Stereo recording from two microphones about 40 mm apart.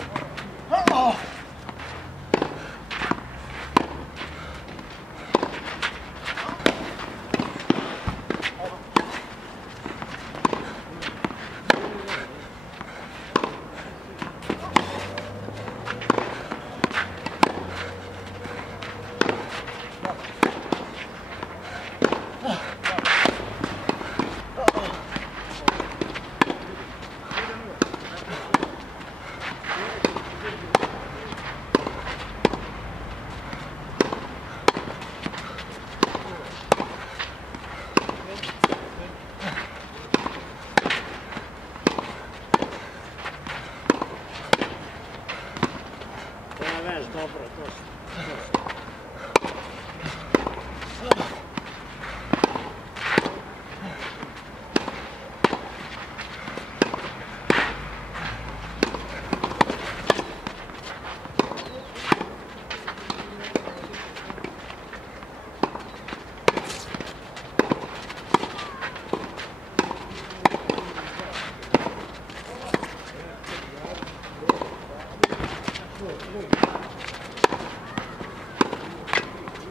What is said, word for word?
Oh. Dobro, to su.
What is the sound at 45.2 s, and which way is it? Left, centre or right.
Fireworks, right.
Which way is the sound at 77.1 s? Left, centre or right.
Centre.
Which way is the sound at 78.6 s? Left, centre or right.
Right.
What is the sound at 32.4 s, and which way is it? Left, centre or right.
Fireworks, centre.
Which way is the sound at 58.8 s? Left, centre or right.
Right.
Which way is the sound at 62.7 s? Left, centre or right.
Right.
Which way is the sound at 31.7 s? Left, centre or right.
Right.